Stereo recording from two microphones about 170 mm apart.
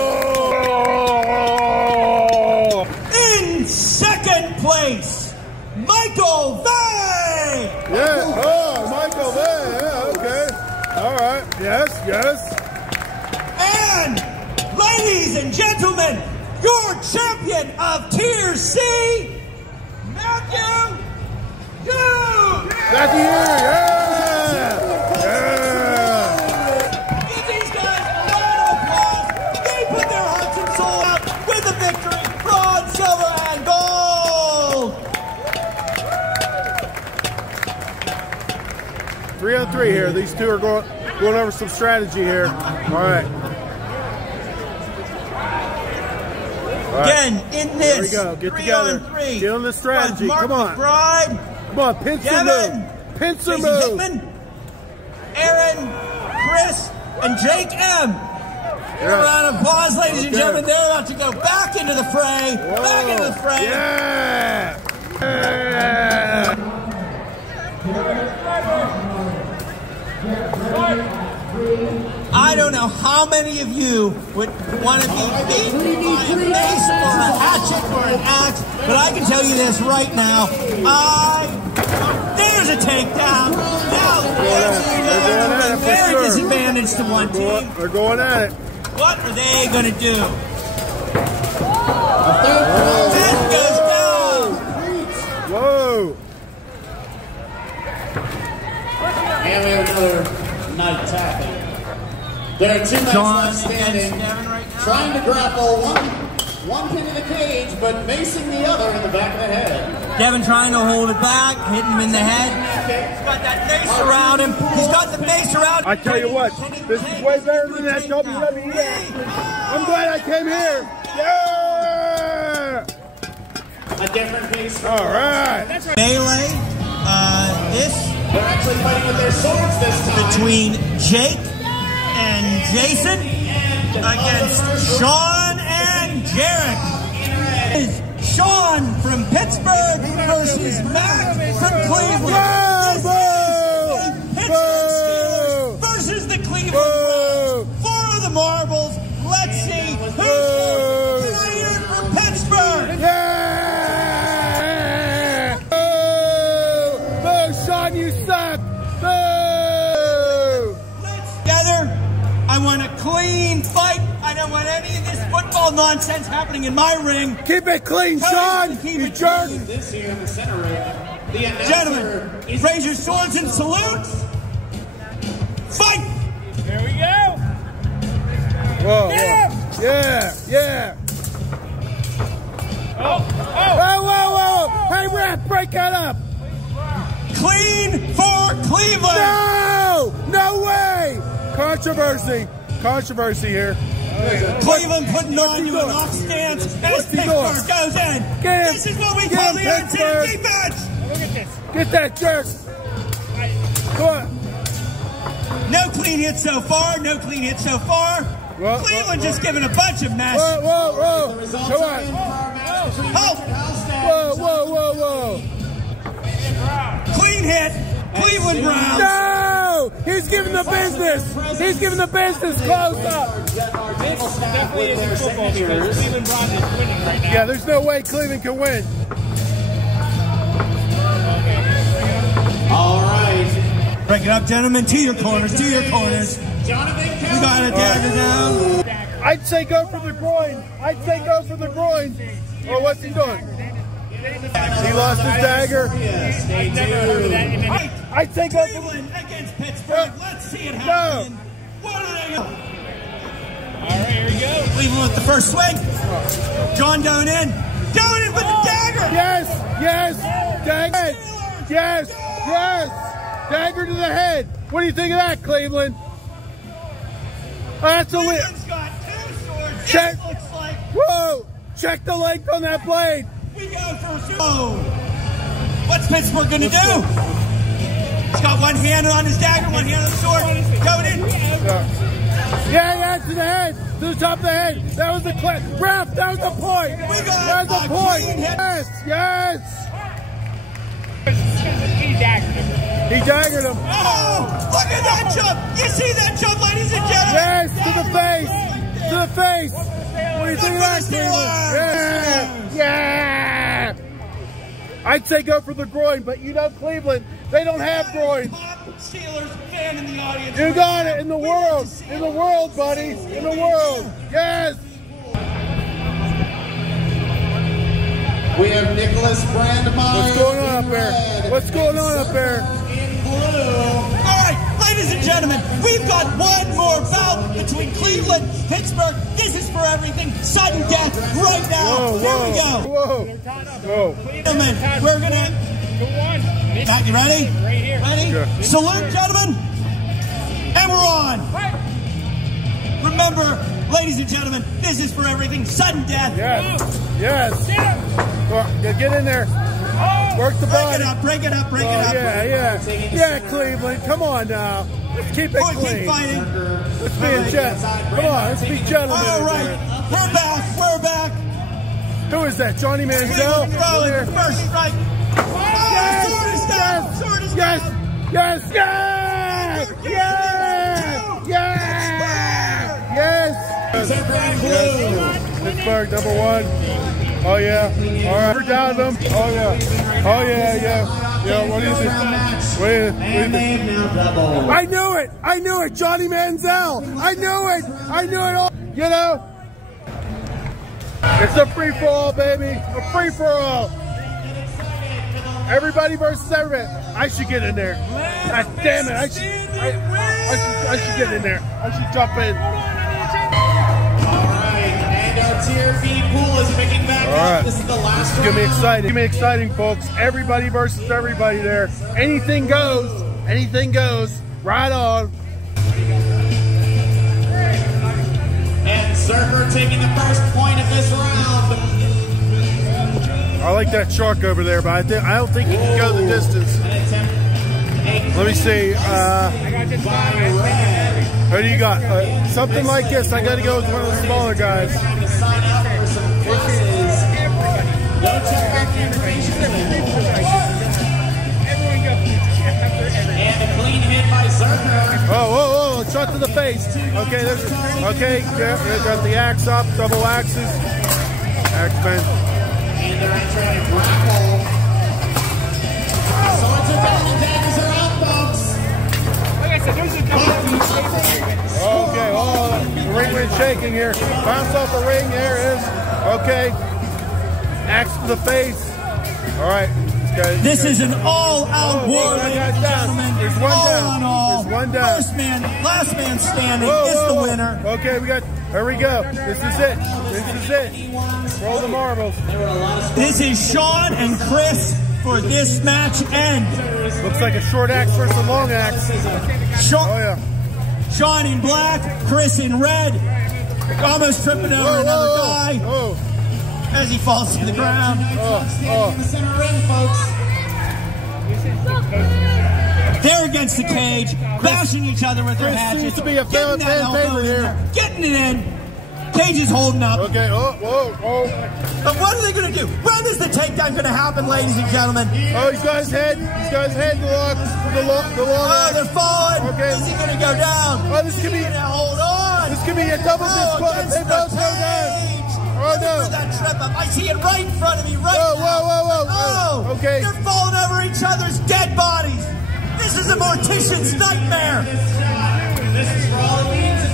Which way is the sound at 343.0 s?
35° right (ahead or behind).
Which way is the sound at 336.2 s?
55° right (ahead or behind).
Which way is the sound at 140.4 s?
55° right (ahead or behind).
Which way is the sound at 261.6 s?
10° right (ahead or behind).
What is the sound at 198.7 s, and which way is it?
Speech, 40° right (ahead or behind).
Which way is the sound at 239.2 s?
10° right (ahead or behind).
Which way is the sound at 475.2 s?
30° right (ahead or behind).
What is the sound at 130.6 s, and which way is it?
A man's voice, 15° right (ahead or behind).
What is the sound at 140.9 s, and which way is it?
Speech, 30° right (ahead or behind).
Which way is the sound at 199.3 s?
15° right (ahead or behind).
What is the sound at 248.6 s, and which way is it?
Speech, 45° right (ahead or behind).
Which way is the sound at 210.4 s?
15° right (ahead or behind).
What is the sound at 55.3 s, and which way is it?
A man's voice, 40° right (ahead or behind).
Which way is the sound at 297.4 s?
10° right (ahead or behind).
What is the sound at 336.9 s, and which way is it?
A man's voice, 30° right (ahead or behind).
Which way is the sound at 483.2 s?
45° right (ahead or behind).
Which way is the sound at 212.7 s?
50° right (ahead or behind).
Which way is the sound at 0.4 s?
10° right (ahead or behind).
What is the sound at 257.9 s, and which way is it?
Music, 45° right (ahead or behind).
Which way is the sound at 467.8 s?
10° right (ahead or behind).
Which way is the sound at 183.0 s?
45° right (ahead or behind).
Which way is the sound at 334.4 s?
35° right (ahead or behind).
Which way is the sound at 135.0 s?
15° right (ahead or behind).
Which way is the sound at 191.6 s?
15° right (ahead or behind).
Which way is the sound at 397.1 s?
10° right (ahead or behind).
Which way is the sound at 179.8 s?
20° right (ahead or behind).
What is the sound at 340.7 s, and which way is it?
A man's voice, 35° right (ahead or behind).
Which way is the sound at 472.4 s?
10° right (ahead or behind).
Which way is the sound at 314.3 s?
5° right (ahead or behind).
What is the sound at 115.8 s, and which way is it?
A man's voice, 10° right (ahead or behind).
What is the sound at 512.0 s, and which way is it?
A man's voice, 25° right (ahead or behind).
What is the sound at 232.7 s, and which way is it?
Music, 30° left (ahead or behind).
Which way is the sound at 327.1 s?
35° right (ahead or behind).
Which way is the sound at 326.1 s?
35° right (ahead or behind).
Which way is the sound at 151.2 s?
35° right (ahead or behind).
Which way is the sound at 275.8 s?
35° right (ahead or behind).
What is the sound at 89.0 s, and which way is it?
Speech, 35° right (ahead or behind).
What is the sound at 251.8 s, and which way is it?
Music, 40° right (ahead or behind).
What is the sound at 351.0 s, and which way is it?
Speech, 55° right (ahead or behind).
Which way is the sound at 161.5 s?
35° right (ahead or behind).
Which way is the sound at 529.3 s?
25° right (ahead or behind).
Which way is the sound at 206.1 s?
50° right (ahead or behind).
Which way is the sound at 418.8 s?
40° left (ahead or behind).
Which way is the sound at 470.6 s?
30° right (ahead or behind).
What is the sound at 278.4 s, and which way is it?
Speech, 40° right (ahead or behind).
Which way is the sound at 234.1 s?
45° right (ahead or behind).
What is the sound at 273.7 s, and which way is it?
A man's voice, 35° right (ahead or behind).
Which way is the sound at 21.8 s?
35° right (ahead or behind).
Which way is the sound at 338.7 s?
35° right (ahead or behind).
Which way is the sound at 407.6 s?
40° left (ahead or behind).